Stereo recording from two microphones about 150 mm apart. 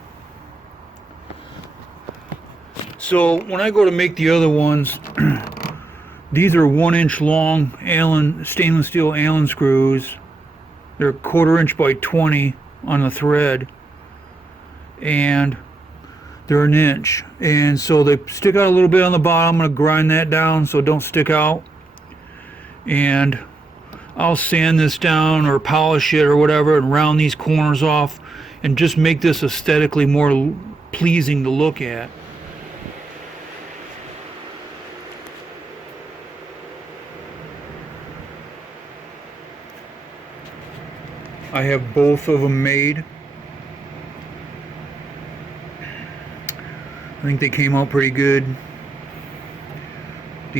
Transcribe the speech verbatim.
So when I go to make the other ones, these are one inch long Allen stainless steel Allen screws. They're a quarter inch by twenty on the thread, and they're an inch, and so they stick out a little bit on the bottom. I'm going to grind that down so it don't stick out, and I'll sand this down or polish it or whatever and round these corners off and just make this aesthetically more pleasing to look at. I have both of them made. I think they came out pretty good.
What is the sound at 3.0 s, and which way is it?
Speech, 10° left (ahead or behind).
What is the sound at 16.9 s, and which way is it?
Speech, 20° left (ahead or behind).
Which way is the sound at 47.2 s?
15° left (ahead or behind).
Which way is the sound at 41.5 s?
10° left (ahead or behind).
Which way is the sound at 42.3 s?
20° left (ahead or behind).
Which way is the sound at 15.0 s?
10° left (ahead or behind).